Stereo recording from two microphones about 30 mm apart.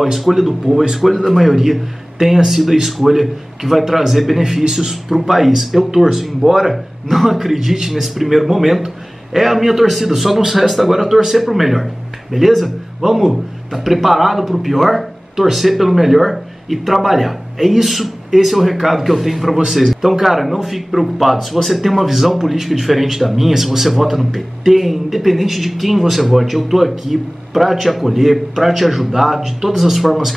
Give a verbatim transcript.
a escolha do povo, a escolha da maioria tenha sido a escolha que vai trazer benefícios para o país. Eu torço, embora não acredite nesse primeiro momento, é a minha torcida, só nos resta agora torcer para o melhor, beleza? Vamos estar tá preparado para o pior, torcer pelo melhor e trabalhar. É isso, esse é o recado que eu tenho para vocês. Então, cara, não fique preocupado. Se você tem uma visão política diferente da minha, se você vota no P T, independente de quem você vote, eu tô aqui para te acolher, para te ajudar de todas as formas que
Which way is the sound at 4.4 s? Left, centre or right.
Centre.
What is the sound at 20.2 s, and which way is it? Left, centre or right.
Speech, centre.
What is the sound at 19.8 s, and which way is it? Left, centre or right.
Speech, centre.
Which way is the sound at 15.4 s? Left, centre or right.
Centre.